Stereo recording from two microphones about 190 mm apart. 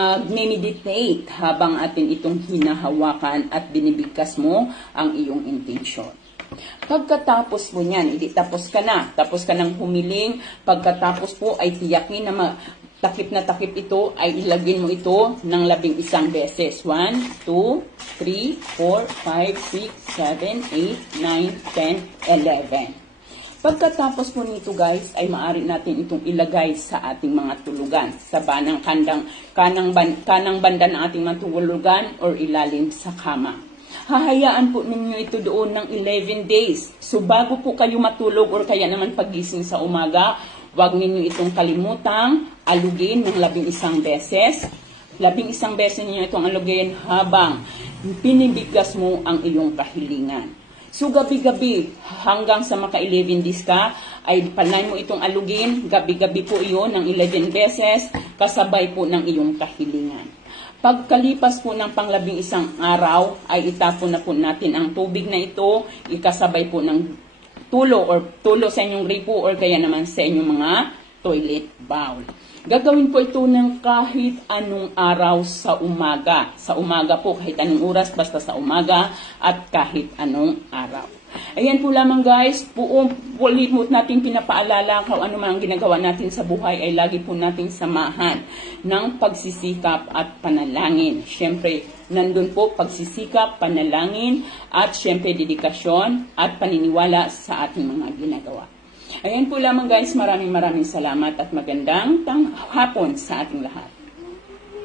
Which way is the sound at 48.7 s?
30° right (ahead or behind).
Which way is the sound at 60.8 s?
30° right (ahead or behind).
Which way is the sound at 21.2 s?
30° right (ahead or behind).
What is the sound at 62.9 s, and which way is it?
Speech, 30° right (ahead or behind).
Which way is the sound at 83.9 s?
25° right (ahead or behind).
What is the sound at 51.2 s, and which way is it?
A woman's voice, 30° right (ahead or behind).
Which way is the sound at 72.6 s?
30° right (ahead or behind).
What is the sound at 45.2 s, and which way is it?
A woman's voice, 30° right (ahead or behind).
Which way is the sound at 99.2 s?
30° right (ahead or behind).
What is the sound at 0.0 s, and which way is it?
A woman's voice, 30° right (ahead or behind).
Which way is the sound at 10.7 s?
25° right (ahead or behind).